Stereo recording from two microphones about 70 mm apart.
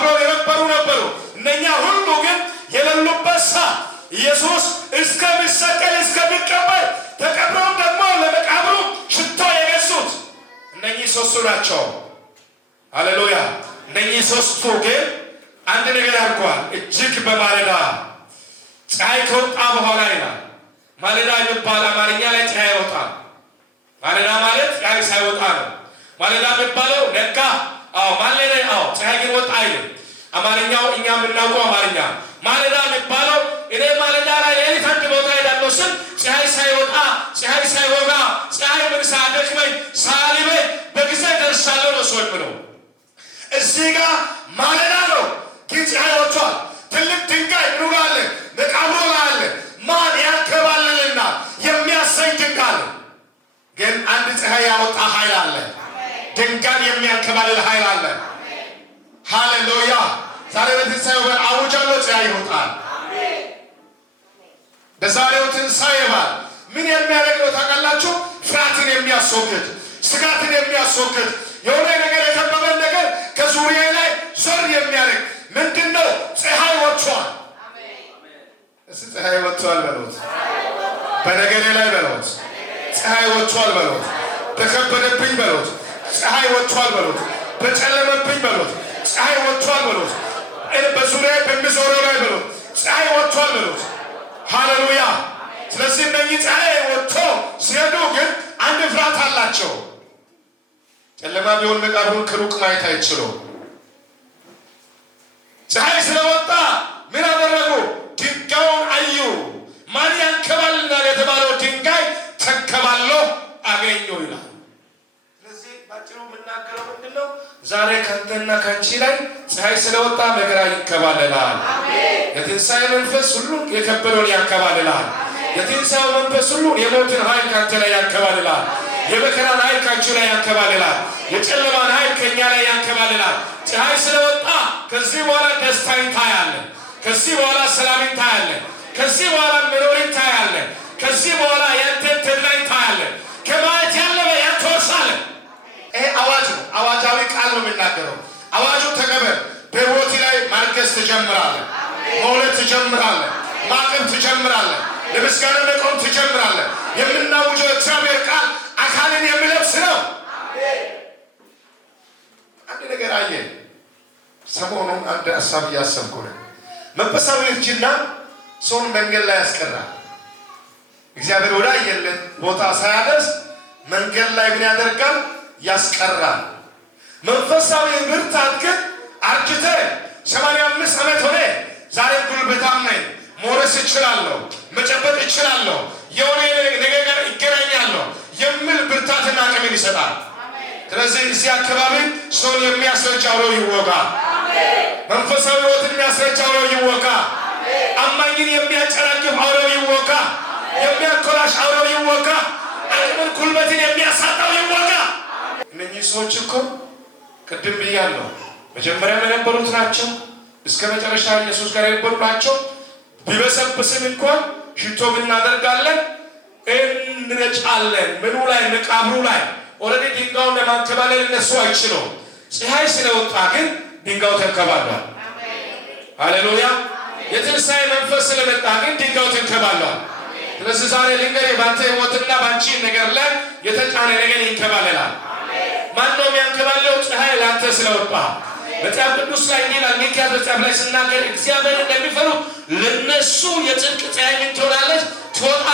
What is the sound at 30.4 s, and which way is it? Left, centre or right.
A man's voice, left.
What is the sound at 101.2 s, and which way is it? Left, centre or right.
A man's voice, centre.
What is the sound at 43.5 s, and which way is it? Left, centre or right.
A man's voice, centre.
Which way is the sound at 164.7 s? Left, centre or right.
Right.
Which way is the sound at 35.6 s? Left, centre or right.
Centre.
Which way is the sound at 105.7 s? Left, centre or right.
Centre.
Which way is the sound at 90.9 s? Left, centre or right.
Right.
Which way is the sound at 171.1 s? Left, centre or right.
Right.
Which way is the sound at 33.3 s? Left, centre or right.
Right.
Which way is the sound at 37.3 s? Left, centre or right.
Centre.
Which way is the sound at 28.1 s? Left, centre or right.
Right.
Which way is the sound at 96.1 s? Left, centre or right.
Right.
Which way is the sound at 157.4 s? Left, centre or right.
Right.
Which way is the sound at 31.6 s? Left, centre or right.
Right.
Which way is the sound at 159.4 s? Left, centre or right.
Right.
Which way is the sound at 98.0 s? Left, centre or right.
Centre.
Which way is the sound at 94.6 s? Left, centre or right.
Left.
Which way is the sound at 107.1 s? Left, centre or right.
Centre.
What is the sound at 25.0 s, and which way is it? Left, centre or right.
A man's voice, right.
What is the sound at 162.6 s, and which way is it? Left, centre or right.
Chuckle, right.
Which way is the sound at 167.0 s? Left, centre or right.
Right.